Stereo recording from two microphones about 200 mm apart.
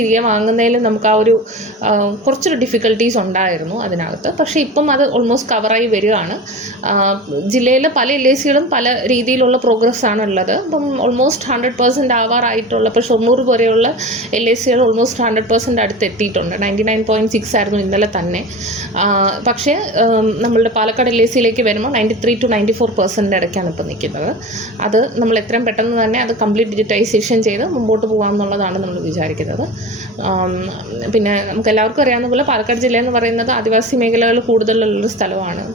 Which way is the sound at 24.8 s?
40° right (ahead or behind).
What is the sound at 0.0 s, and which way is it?
A woman's voice, 35° right (ahead or behind).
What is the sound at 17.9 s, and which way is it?
A woman's voice, 40° right (ahead or behind).